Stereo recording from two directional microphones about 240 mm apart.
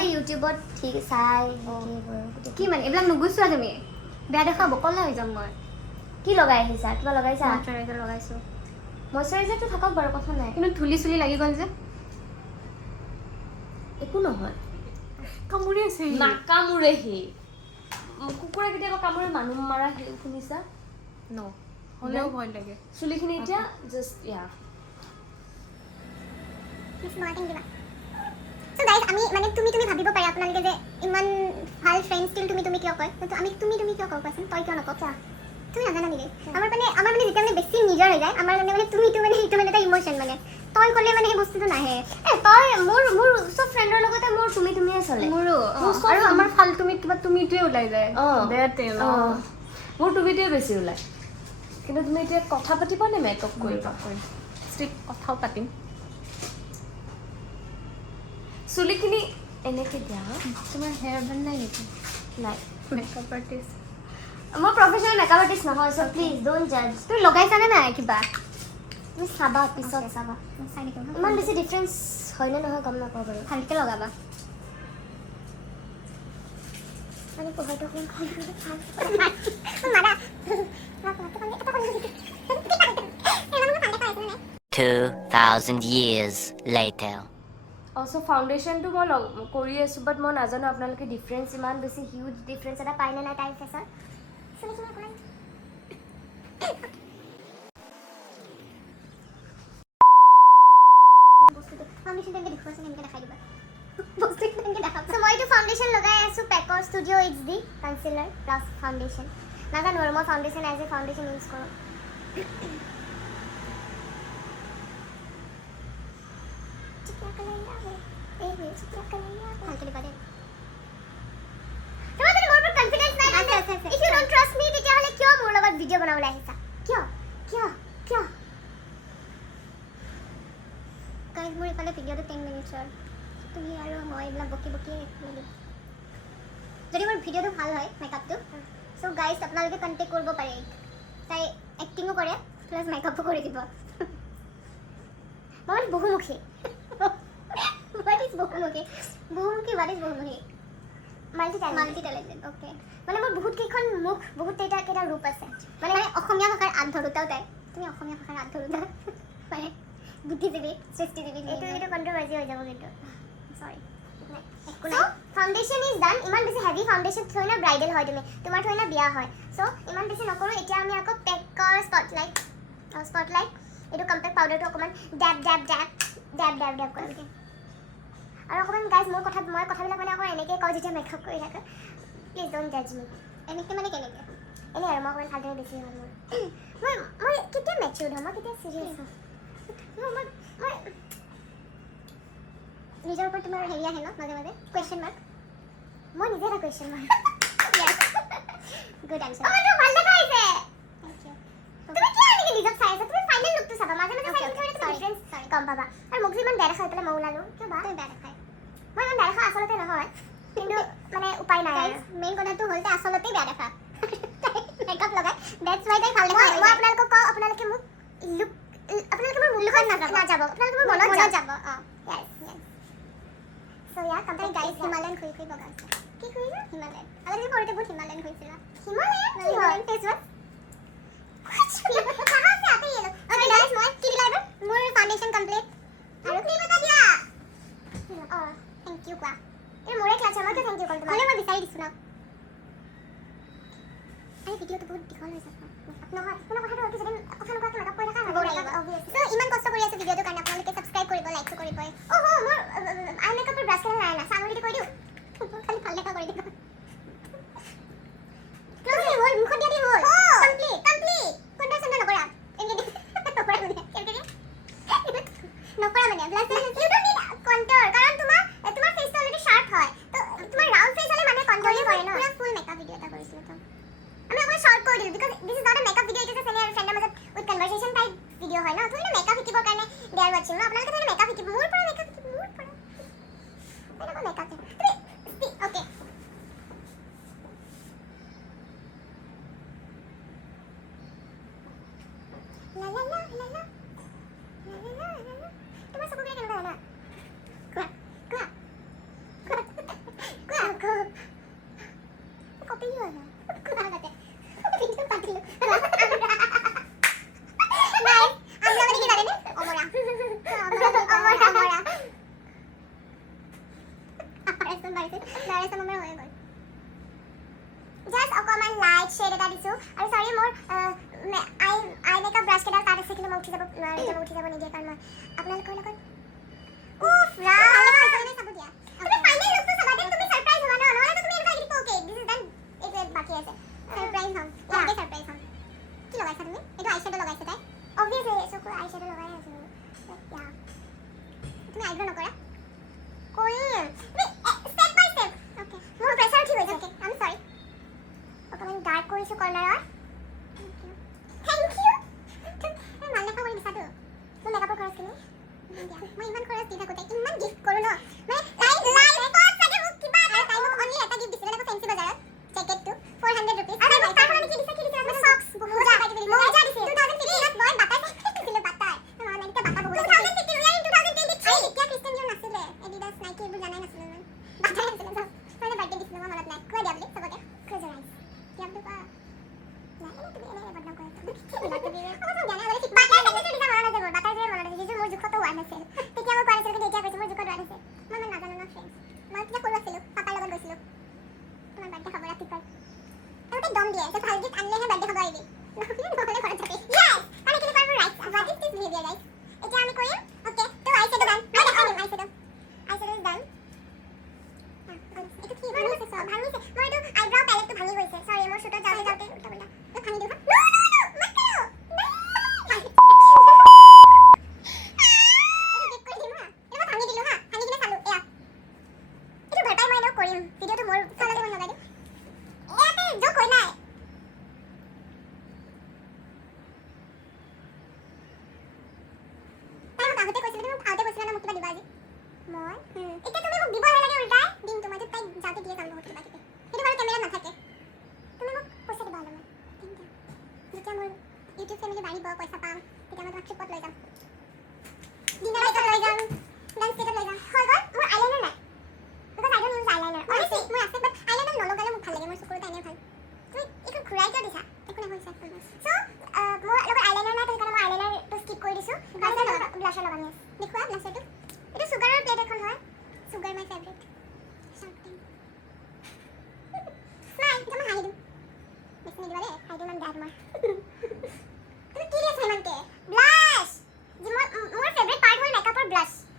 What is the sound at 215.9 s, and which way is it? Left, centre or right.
A child's voice, centre.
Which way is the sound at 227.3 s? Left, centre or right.
Centre.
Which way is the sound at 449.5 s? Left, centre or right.
Centre.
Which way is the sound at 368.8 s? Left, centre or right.
Centre.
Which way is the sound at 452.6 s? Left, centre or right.
Centre.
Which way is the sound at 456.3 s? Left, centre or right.
Centre.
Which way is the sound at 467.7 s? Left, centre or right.
Centre.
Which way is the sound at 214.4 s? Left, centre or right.
Centre.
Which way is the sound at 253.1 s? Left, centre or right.
Centre.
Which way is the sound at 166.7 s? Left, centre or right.
Centre.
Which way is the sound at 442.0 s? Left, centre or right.
Centre.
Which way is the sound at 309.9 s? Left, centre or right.
Centre.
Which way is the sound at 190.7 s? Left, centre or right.
Centre.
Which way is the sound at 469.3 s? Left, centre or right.
Centre.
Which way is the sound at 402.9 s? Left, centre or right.
Centre.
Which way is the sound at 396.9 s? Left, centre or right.
Centre.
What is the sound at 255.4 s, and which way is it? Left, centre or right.
Speech, centre.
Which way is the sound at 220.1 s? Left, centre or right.
Centre.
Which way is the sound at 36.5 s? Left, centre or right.
Centre.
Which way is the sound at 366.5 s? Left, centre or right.
Centre.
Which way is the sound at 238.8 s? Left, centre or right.
Centre.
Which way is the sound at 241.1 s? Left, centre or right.
Centre.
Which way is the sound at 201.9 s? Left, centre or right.
Centre.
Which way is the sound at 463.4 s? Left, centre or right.
Centre.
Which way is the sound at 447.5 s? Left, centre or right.
Centre.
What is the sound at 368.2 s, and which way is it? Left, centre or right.
Baby laughter, centre.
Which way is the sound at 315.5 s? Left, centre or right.
Centre.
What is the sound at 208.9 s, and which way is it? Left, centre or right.
A woman's voice, centre.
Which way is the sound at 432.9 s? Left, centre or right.
Centre.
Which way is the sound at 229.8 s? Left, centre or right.
Centre.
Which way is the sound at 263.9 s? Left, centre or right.
Centre.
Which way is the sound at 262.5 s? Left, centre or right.
Centre.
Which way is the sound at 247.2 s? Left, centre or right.
Centre.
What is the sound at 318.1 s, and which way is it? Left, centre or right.
A child's voice, centre.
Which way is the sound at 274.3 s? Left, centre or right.
Centre.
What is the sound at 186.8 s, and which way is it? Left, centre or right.
A child's voice, centre.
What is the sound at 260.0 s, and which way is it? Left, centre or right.
Babbling, centre.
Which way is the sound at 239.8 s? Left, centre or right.
Centre.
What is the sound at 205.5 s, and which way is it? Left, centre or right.
A woman's voice, centre.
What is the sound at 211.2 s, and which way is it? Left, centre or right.
A child's voice, centre.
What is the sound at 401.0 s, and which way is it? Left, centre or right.
Music, centre.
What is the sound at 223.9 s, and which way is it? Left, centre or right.
A child's voice, centre.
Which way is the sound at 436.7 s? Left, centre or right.
Centre.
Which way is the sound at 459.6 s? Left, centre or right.
Centre.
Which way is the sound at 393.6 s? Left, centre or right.
Centre.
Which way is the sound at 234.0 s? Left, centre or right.
Centre.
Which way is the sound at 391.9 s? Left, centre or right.
Centre.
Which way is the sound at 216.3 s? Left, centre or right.
Centre.